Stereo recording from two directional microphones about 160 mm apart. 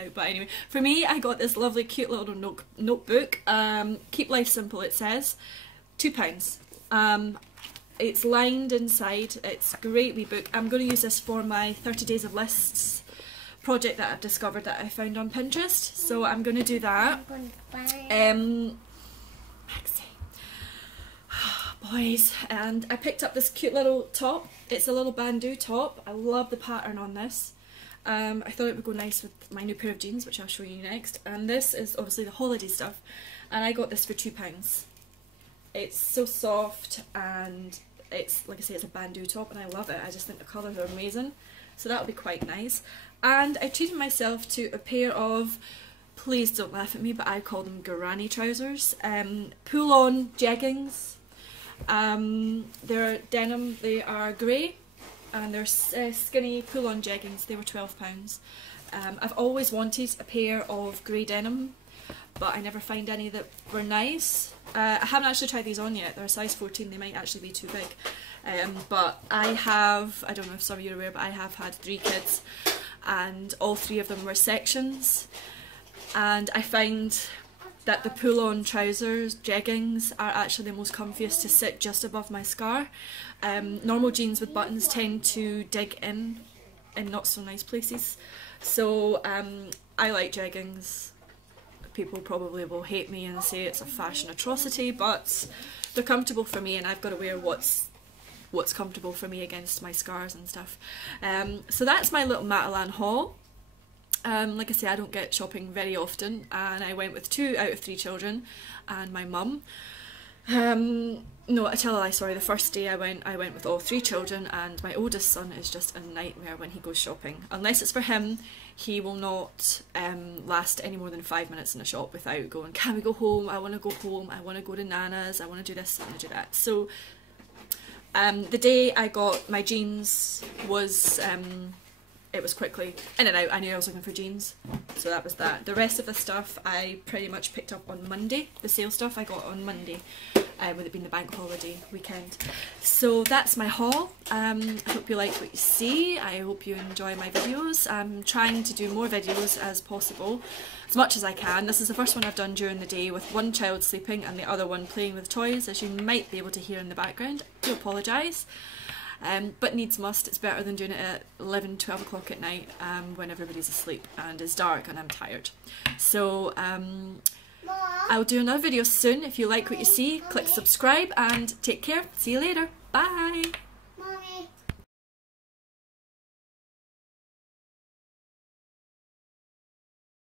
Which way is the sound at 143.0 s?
10° right (ahead or behind).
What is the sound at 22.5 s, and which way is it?
A woman's voice, 25° right (ahead or behind).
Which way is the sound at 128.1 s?
20° right (ahead or behind).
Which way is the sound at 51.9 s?
25° right (ahead or behind).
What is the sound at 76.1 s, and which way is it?
Speech, 20° right (ahead or behind).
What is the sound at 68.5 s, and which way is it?
Speech, 20° right (ahead or behind).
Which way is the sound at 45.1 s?
30° right (ahead or behind).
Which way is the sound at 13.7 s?
20° right (ahead or behind).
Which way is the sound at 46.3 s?
20° right (ahead or behind).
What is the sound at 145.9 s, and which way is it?
A woman's voice, 15° right (ahead or behind).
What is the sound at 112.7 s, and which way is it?
Speech, 15° right (ahead or behind).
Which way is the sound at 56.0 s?
20° right (ahead or behind).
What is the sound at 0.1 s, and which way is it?
A woman's voice, 20° right (ahead or behind).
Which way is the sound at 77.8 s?
15° right (ahead or behind).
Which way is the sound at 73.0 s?
15° right (ahead or behind).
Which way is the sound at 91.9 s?
15° right (ahead or behind).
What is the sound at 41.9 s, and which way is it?
Speech, 20° right (ahead or behind).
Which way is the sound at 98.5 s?
15° right (ahead or behind).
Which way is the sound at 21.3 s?
20° right (ahead or behind).